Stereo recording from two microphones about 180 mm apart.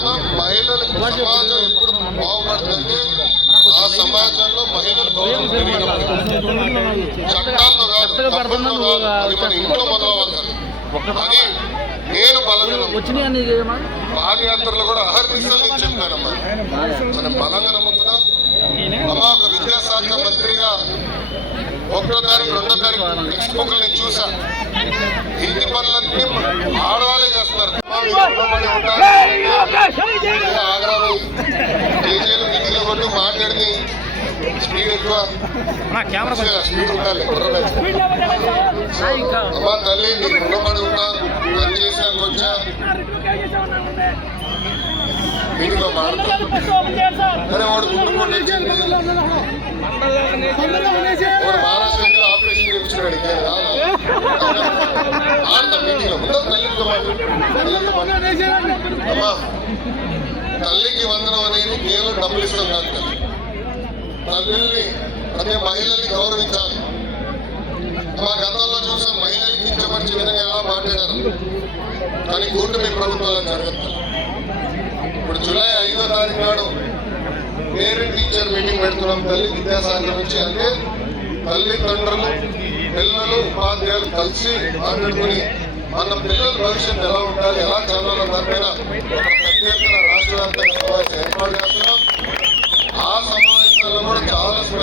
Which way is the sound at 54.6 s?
20° right (ahead or behind).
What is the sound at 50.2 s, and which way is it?
Speech, 75° left (ahead or behind).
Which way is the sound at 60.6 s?
Centre (ahead or behind).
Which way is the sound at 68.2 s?
Centre (ahead or behind).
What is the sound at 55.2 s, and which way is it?
Speech, 65° left (ahead or behind).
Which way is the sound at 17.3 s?
10° right (ahead or behind).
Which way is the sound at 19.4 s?
40° right (ahead or behind).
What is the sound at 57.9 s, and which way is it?
Speech, 50° left (ahead or behind).